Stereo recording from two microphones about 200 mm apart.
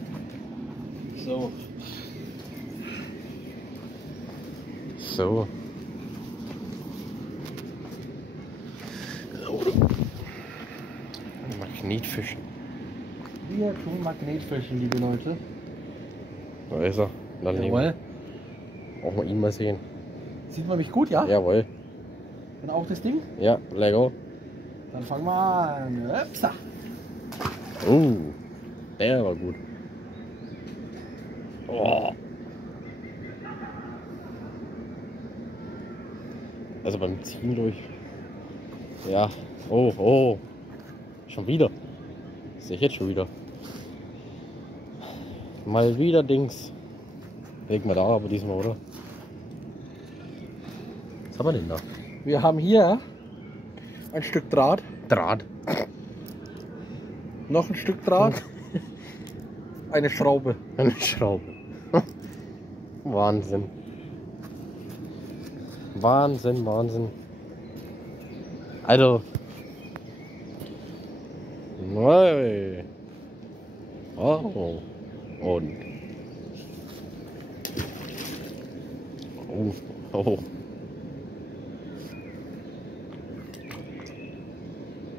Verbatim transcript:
So. So. So. Magnetfischen. Wir tun Magnetfischen, liebe Leute. Da ist er. Jawohl. Auch mal ihn mal sehen. Sieht man mich gut, ja? Jawohl. Und auch das Ding? Ja, Lego. Dann fangen wir an. Upsa. Oh, der war gut. Oh. Also beim Ziehen durch. Ja. Oh, oh. Schon wieder. Das sehe ich jetzt schon wieder. Mal wieder Dings. Legen wir da aber diesmal, oder? Was haben wir denn da? Wir haben hier ein Stück Draht. Draht. Noch ein Stück Draht. Eine Schraube. Eine Schraube. Wahnsinn. Wahnsinn, Wahnsinn. Also. Neu. Oh. Und. Oh. Oh.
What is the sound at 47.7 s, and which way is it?
Speech, 35° left (ahead or behind).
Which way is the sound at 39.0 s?
30° left (ahead or behind).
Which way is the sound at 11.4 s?
10° left (ahead or behind).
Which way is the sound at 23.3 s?
25° left (ahead or behind).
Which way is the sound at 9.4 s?
30° left (ahead or behind).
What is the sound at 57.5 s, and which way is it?
A man's voice, 10° left (ahead or behind).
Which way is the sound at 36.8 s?
40° left (ahead or behind).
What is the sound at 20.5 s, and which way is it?
Speech, 30° right (ahead or behind).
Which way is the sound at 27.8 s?
15° left (ahead or behind).